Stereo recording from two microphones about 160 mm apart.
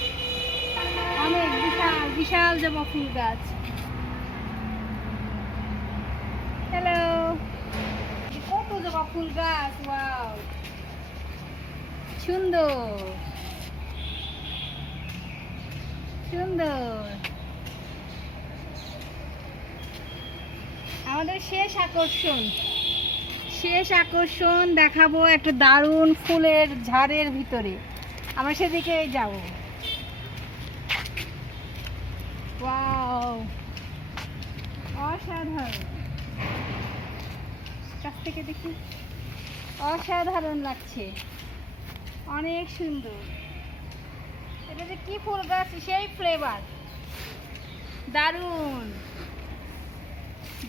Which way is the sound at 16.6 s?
Centre (ahead or behind).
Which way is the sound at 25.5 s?
30° right (ahead or behind).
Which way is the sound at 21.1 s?
40° right (ahead or behind).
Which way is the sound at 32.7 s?
30° left (ahead or behind).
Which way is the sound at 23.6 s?
65° right (ahead or behind).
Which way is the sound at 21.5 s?
55° right (ahead or behind).